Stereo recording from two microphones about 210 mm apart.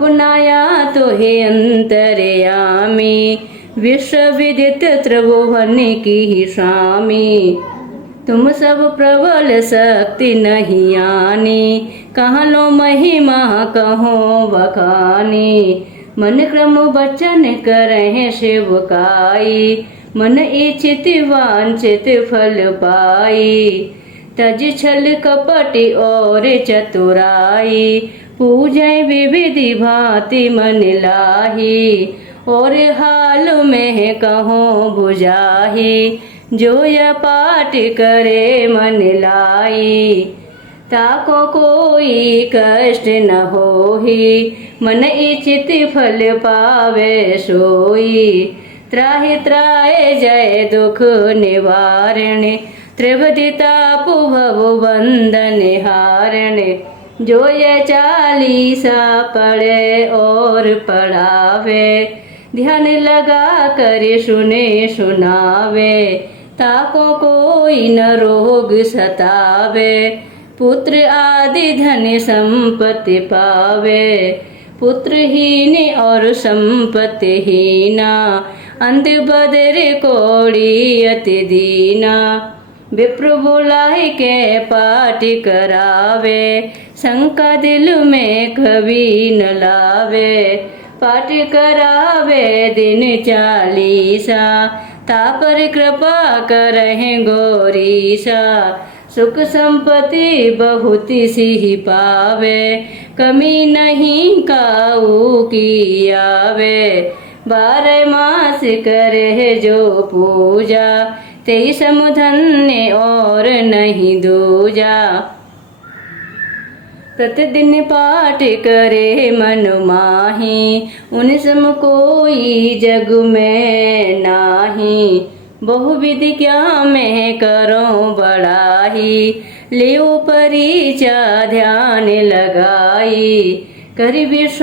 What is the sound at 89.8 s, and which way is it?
Music, 50° right (ahead or behind).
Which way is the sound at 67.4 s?
45° right (ahead or behind).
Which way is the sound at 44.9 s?
45° right (ahead or behind).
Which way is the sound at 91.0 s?
45° right (ahead or behind).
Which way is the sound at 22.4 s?
45° right (ahead or behind).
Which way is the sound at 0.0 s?
45° right (ahead or behind).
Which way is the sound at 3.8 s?
50° right (ahead or behind).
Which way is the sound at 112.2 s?
50° right (ahead or behind).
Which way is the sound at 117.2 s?
50° right (ahead or behind).